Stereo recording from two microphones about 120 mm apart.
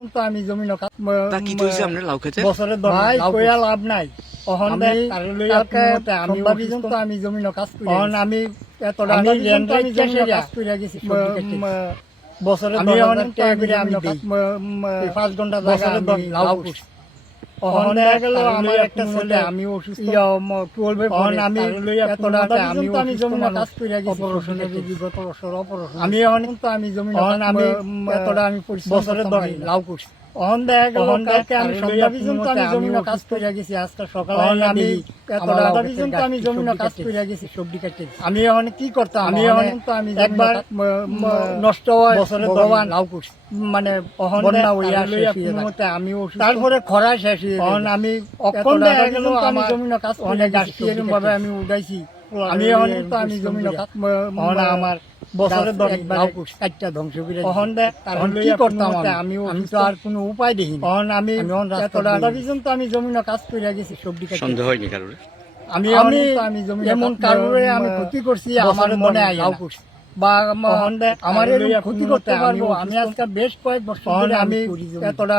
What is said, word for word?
তো আমি জমি নকা বাকি তো হইছে আমরা লাউ খেতে বছরের দর লাউ কইয়া লাভ নাই অহন কারণে আমি ভাবিজন তো আমি জমি নকা অহন আমি এতটা আমি ল্যান্ড আমি জমি নকা কইরা গেছি বছরের দর অনেক টাকা করে আমি দেই পাঁচ ঘন্টা বছরের দর লাউ করছি অহন হয়ে গেল আমার একটা ছেলে আমি অসুস্থ চলবে অহন আমি এতটা আমি আমি জমি নকা কইরা গেছি অপারেশনের বিগত বছর অপারেশন আমি অহন তো আমি জমি নকা আমি এতটা আমি বছরের দর লাউ করছি অহন দেখা গেল কালকে আমি সন্ধ্যা পর্যন্ত আমি জমি না কাজ করে গেছি আজকে সকালে আমি এতটা পর্যন্ত আমি জমি না কাজ করে গেছি সবজি কাটতে আমি এখন কি করতাম আমি এখন তো আমি একবার নষ্ট হয় বছরের দোয়ান লাউ করছি মানে অহন না হইয়া শেষ আমি তারপরে খরা শেষ হয়ে অহন আমি অক্ষণ দেখা গেল আমি জমি না কাজ অনেক গাছ এরকম ভাবে আমি উঠাইছি আমি এখন তো আমি জমি না কাজ আমার বছরের দর লাউ করছি চারটা ধ্বংস করে অহন তখন কি করতাম আমি আমি তো আর কোনো উপায় দেখি অহন আমি এতটা পর্যন্ত আমি জমি না কাজ করে গেছি সবজি কাটতে সন্দেহ হয়নি কারোর আমি আমি আমি জমি এমন কারোরে আমি ক্ষতি করছি আমার মনে আই লাউ করছি বা অহন আমার এরকম ক্ষতি করতে পারবো আমি আজকে বেশ কয়েক বছর ধরে আমি এতটা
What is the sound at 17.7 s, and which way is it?
Speech, 50° left (ahead or behind).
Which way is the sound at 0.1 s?
40° left (ahead or behind).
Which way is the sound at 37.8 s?
40° left (ahead or behind).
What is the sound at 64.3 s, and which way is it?
Speech, 10° left (ahead or behind).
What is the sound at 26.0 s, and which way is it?
A man's voice, 40° left (ahead or behind).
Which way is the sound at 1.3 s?
Centre (ahead or behind).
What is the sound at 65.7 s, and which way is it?
A man's voice, 45° left (ahead or behind).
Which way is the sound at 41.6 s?
45° left (ahead or behind).